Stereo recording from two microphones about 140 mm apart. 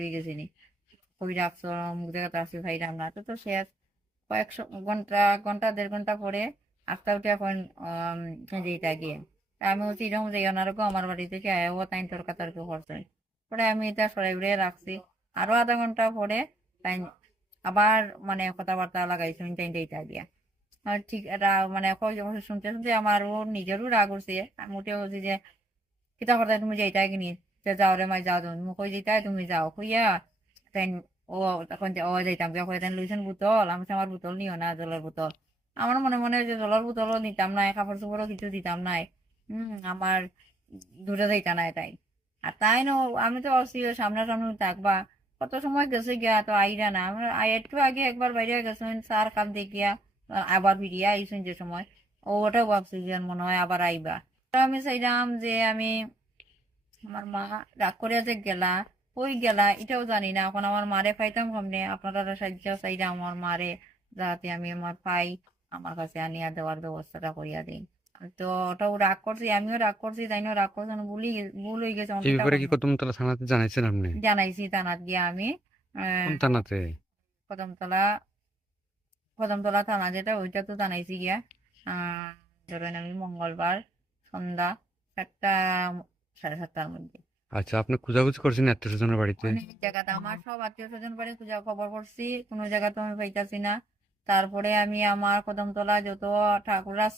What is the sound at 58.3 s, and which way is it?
A woman's voice, 15° right (ahead or behind).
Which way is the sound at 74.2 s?
15° right (ahead or behind).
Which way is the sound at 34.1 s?
20° right (ahead or behind).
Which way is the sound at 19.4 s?
5° right (ahead or behind).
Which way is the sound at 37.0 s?
10° right (ahead or behind).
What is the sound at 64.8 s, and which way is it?
A woman's voice, 15° right (ahead or behind).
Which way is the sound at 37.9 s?
20° right (ahead or behind).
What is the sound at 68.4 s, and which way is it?
A woman's voice, 15° right (ahead or behind).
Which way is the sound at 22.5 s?
10° right (ahead or behind).